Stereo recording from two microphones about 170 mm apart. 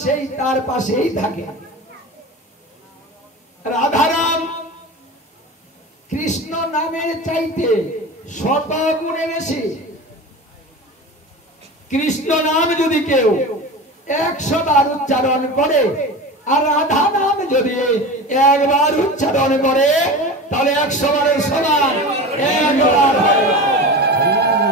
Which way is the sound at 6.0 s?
45° left (ahead or behind).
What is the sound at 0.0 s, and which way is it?
A man's voice, 45° left (ahead or behind).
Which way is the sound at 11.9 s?
45° left (ahead or behind).